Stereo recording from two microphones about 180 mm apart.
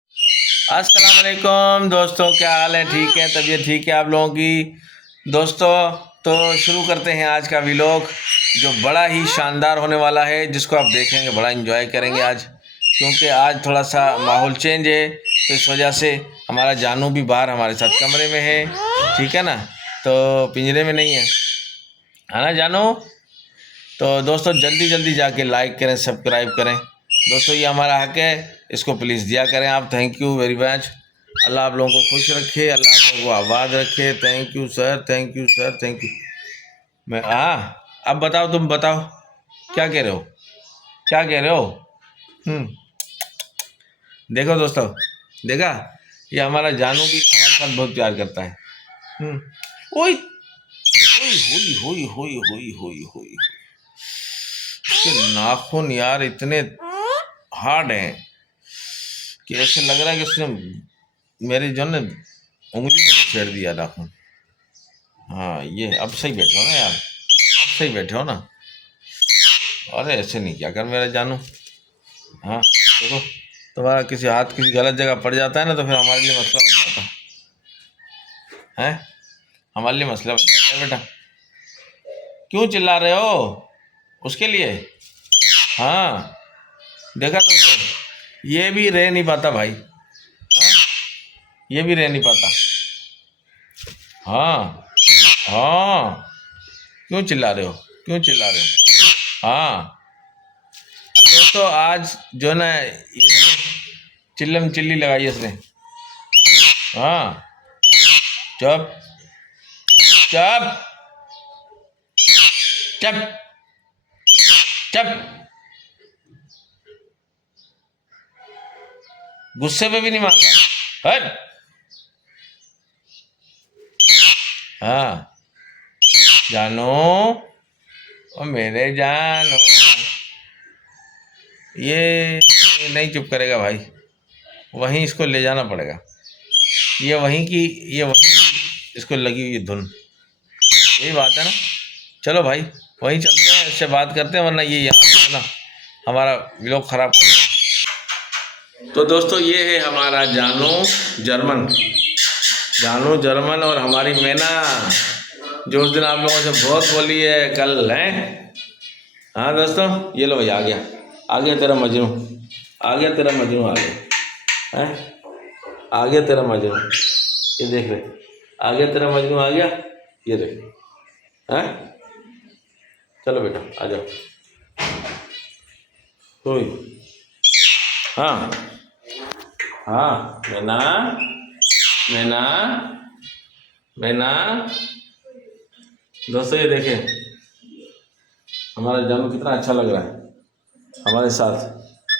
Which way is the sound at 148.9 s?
5° left (ahead or behind).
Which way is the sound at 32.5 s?
15° left (ahead or behind).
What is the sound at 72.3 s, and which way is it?
Bird, 5° left (ahead or behind).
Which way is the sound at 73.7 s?
20° left (ahead or behind).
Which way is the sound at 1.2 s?
5° left (ahead or behind).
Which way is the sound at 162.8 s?
35° left (ahead or behind).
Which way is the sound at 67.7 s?
Centre (ahead or behind).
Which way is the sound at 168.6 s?
30° left (ahead or behind).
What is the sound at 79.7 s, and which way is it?
Speech, centre (ahead or behind).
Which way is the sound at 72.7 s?
20° right (ahead or behind).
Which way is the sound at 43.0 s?
15° right (ahead or behind).